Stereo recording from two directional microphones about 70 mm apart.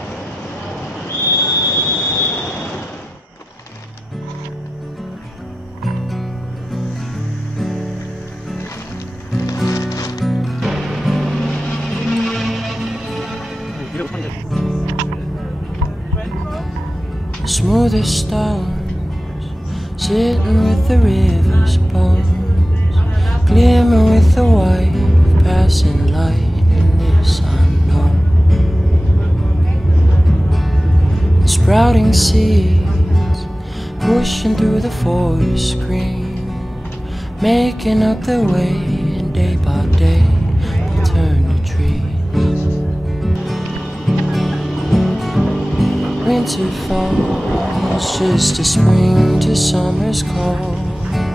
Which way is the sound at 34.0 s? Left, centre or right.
Centre.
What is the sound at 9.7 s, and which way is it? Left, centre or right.
Music, left.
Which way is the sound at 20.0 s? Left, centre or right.
Centre.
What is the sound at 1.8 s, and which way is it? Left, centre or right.
Train, left.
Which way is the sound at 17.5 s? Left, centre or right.
Centre.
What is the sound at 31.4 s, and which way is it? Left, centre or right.
Speech, centre.